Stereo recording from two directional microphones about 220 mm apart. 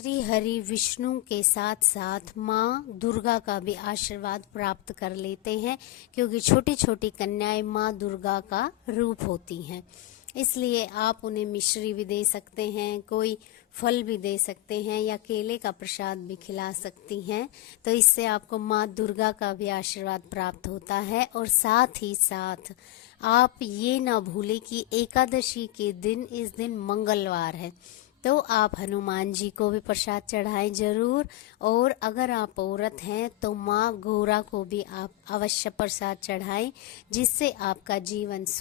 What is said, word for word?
श्री हरि विष्णु के साथ साथ माँ दुर्गा का भी आशीर्वाद प्राप्त कर लेते हैं, क्योंकि छोटी छोटी कन्याएं माँ दुर्गा का रूप होती हैं। इसलिए आप उन्हें मिश्री भी दे सकते हैं, कोई फल भी दे सकते हैं या केले का प्रसाद भी खिला सकती हैं। तो इससे आपको माँ दुर्गा का भी आशीर्वाद प्राप्त होता है। और साथ ही साथ आप ये ना भूलें कि एकादशी के दिन, इस दिन मंगलवार है, तो आप हनुमान जी को भी प्रसाद चढ़ाएं जरूर। और अगर आप औरत हैं तो माँ गौरा को भी आप अवश्य प्रसाद चढ़ाएं, जिससे आपका जीवन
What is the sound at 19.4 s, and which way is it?
A woman's voice, 50° left (ahead or behind).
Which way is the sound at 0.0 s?
45° left (ahead or behind).